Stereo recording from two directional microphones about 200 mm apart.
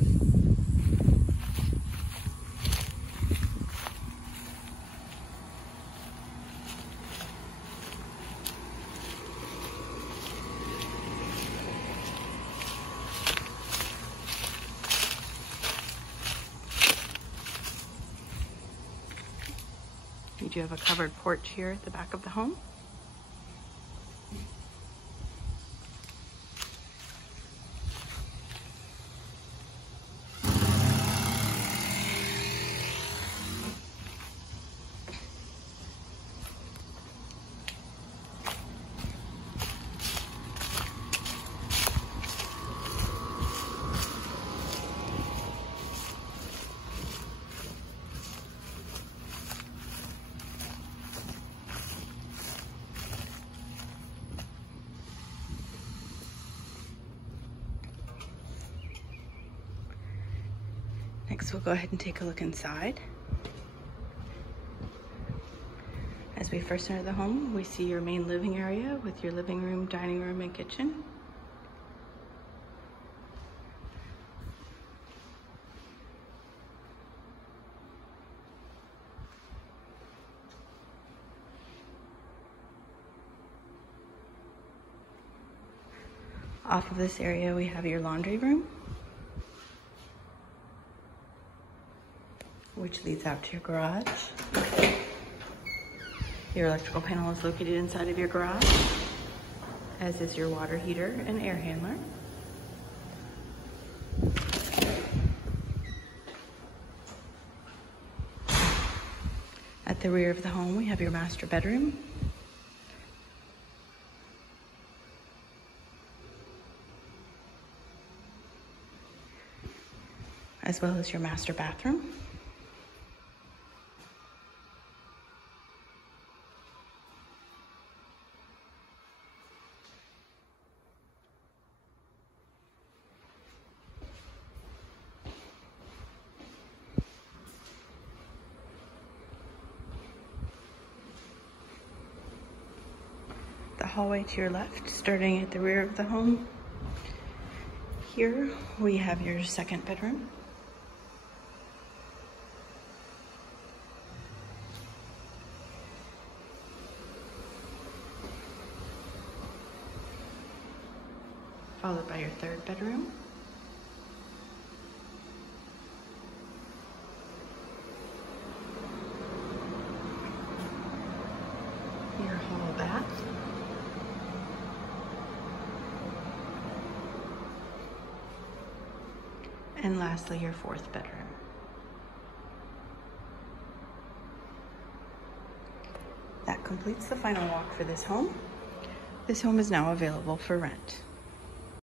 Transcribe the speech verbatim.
We do have a covered porch here at the back of the home. Next, we'll go ahead and take a look inside. As we first enter the home, we see your main living area with your living room, dining room, and kitchen. Off of this area, we have your laundry room, which leads out to your garage. Your electrical panel is located inside of your garage, as is your water heater and air handler. At the rear of the home, we have your master bedroom, as well as your master bathroom. The hallway to your left, starting at the rear of the home. Here we have your second bedroom. Followed by your third bedroom. Your hall bath. And lastly, your fourth bedroom. That completes the final walk for this home. This home is now available for rent.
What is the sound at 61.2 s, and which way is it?
Speech, 5° left (ahead or behind).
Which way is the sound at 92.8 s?
10° left (ahead or behind).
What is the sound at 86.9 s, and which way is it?
Speech, 5° left (ahead or behind).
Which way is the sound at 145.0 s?
5° left (ahead or behind).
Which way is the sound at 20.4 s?
5° left (ahead or behind).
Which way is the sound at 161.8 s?
Centre (ahead or behind).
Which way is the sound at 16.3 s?
Centre (ahead or behind).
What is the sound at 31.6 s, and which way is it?
Vehicle, 50° left (ahead or behind).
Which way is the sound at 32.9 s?
30° left (ahead or behind).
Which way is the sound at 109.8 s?
5° left (ahead or behind).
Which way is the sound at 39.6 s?
Centre (ahead or behind).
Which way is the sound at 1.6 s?
Centre (ahead or behind).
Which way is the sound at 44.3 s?
25° right (ahead or behind).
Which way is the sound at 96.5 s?
5° left (ahead or behind).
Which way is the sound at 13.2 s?
Centre (ahead or behind).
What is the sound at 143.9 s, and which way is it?
Speech, 10° left (ahead or behind).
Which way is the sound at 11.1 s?
50° left (ahead or behind).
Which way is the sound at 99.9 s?
5° left (ahead or behind).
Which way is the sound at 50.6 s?
10° left (ahead or behind).